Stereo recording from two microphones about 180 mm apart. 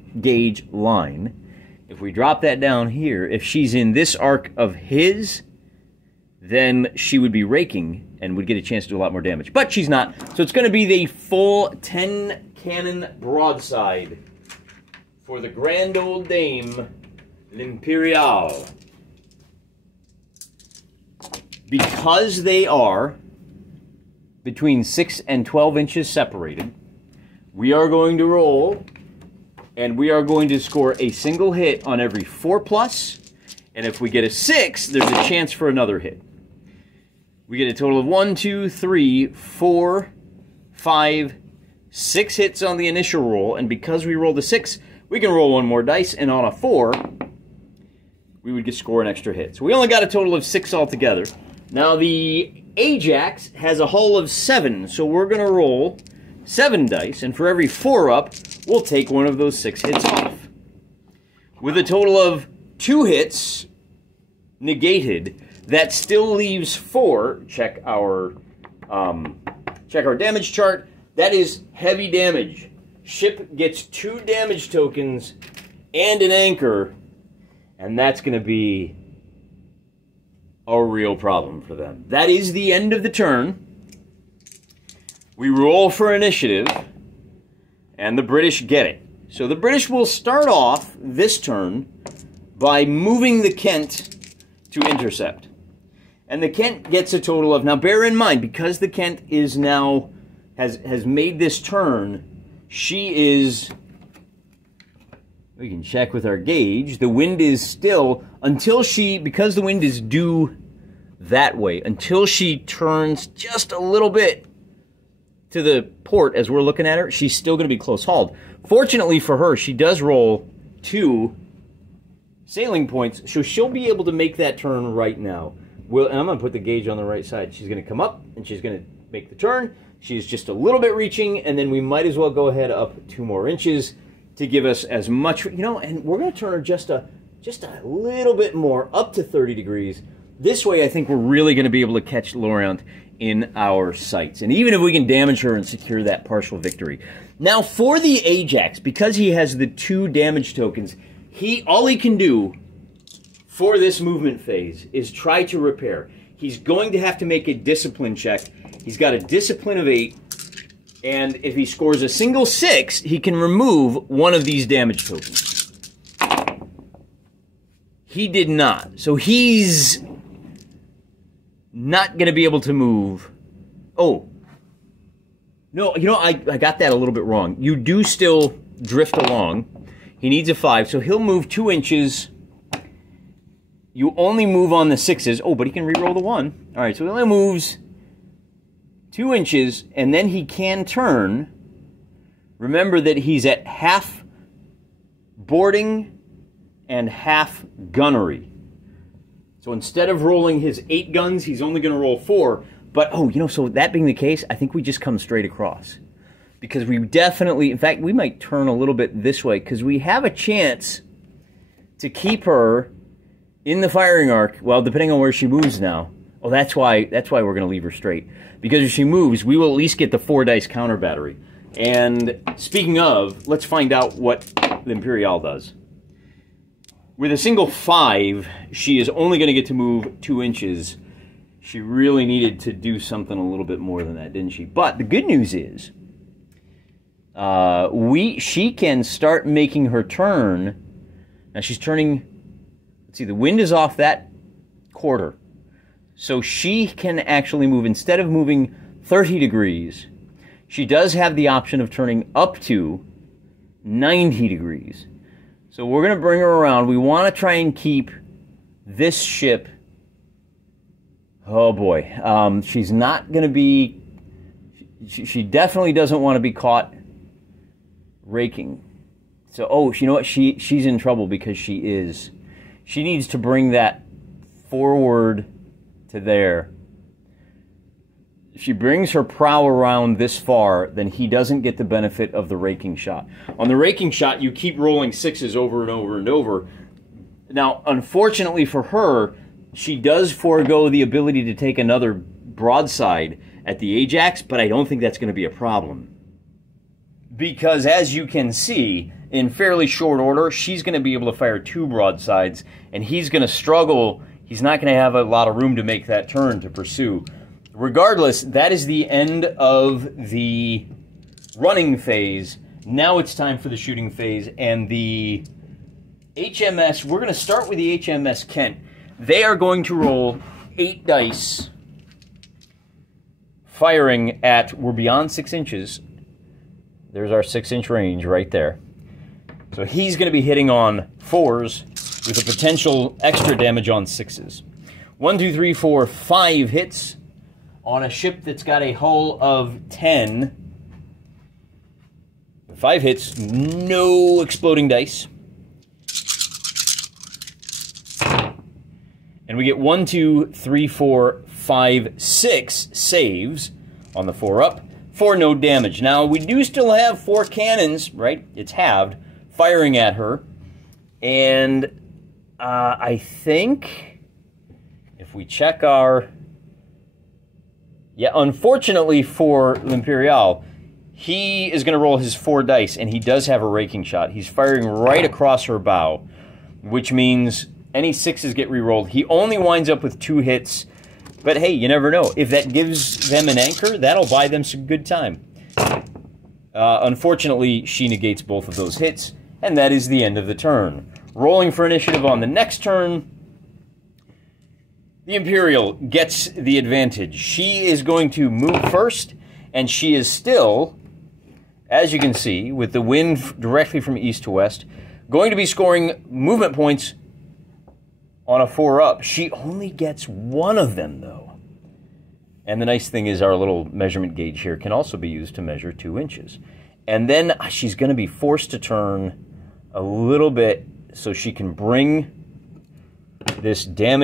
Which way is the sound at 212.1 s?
10° right (ahead or behind).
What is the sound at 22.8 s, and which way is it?
Speech, 10° left (ahead or behind).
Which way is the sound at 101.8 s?
25° left (ahead or behind).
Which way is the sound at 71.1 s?
15° right (ahead or behind).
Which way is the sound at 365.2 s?
35° left (ahead or behind).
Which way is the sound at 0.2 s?
20° right (ahead or behind).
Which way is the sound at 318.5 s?
15° left (ahead or behind).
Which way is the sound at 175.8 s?
50° left (ahead or behind).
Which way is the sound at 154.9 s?
50° left (ahead or behind).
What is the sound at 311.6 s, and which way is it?
Speech, 15° left (ahead or behind).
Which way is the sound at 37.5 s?
Centre (ahead or behind).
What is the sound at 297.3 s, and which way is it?
Speech, 10° left (ahead or behind).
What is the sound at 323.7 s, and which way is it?
Speech, 10° left (ahead or behind).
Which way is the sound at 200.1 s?
45° left (ahead or behind).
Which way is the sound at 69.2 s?
10° right (ahead or behind).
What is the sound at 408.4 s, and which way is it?
Speech, 10° right (ahead or behind).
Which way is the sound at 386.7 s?
40° right (ahead or behind).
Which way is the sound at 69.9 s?
15° left (ahead or behind).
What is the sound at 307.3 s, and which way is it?
Speech, 10° left (ahead or behind).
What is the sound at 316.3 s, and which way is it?
Speech, 25° left (ahead or behind).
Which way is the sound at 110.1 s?
5° right (ahead or behind).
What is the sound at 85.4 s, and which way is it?
Speech, 5° right (ahead or behind).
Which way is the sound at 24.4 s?
5° left (ahead or behind).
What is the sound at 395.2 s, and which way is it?
Speech, 30° right (ahead or behind).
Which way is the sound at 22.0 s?
35° left (ahead or behind).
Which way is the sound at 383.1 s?
45° right (ahead or behind).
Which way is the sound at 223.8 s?
5° left (ahead or behind).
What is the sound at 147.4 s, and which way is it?
Speech, 25° right (ahead or behind).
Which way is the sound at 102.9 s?
15° right (ahead or behind).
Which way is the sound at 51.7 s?
45° left (ahead or behind).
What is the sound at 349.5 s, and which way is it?
Speech, 40° right (ahead or behind).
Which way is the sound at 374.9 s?
5° left (ahead or behind).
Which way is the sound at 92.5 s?
10° left (ahead or behind).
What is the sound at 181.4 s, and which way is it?
Speech, 5° left (ahead or behind).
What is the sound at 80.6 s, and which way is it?
Speech, 5° right (ahead or behind).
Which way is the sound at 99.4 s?
20° left (ahead or behind).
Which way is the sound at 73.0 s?
35° right (ahead or behind).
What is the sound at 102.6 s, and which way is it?
Speech, centre (ahead or behind).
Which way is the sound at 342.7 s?
40° right (ahead or behind).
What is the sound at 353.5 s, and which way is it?
Speech, 30° right (ahead or behind).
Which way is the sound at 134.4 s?
10° right (ahead or behind).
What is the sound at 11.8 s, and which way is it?
Speech, 15° left (ahead or behind).